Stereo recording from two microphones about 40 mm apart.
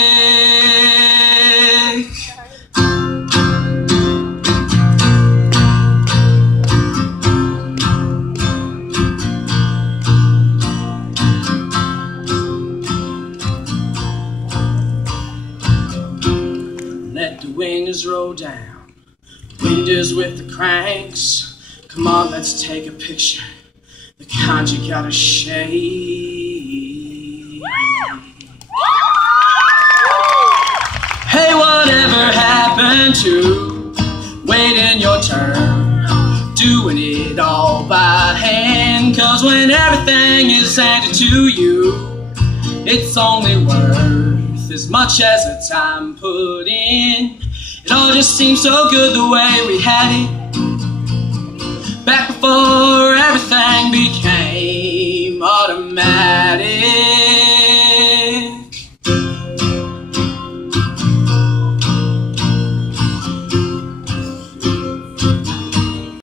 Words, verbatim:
Let the windows roll down, windows with the cranks. Come on, let's take a picture, the kind you gotta shake. Hey, whatever happened to waiting your turn, doing it all by hand? Cause when everything is handed to you, it's only worth as much as the time put in. It all just seems so good the way we had it back before everything became automatic.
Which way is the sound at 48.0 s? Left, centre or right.
Right.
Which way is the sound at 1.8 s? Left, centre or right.
Centre.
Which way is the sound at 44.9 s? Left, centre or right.
Right.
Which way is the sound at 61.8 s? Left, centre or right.
Centre.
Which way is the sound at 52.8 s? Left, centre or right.
Right.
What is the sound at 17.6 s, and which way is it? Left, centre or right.
Music, centre.